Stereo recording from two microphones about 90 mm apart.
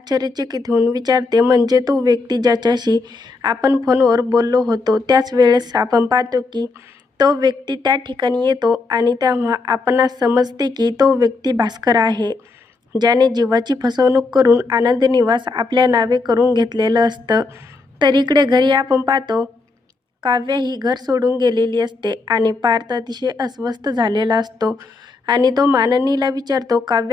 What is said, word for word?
आश्चर्यचकित होऊन विचारते, म्हणजे तू व्यक्ती ज्याच्याशी आपण फोनवर बोललो होतो त्याच वेळेस आपण पाहतो की तो व्यक्ती त्या ठिकाणी येतो आणि तेव्हा आपणास समजते की तो व्यक्ती भास्कर आहे, ज्याने जीवाची फसवणूक करून आनंद निवास आपल्या नावे करून घेतलेलं असतं. तर इकडे घरी आपण पाहतो काव्या ही घर सोडून गेलेली असते आणि पार्थ अतिशय अस्वस्थ झालेला असतो आणि तो माननीला विचारतो, काव्या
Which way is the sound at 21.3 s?
60° right (ahead or behind).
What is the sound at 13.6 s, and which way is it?
A woman's voice, 50° right (ahead or behind).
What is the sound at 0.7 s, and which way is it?
Speech, 20° right (ahead or behind).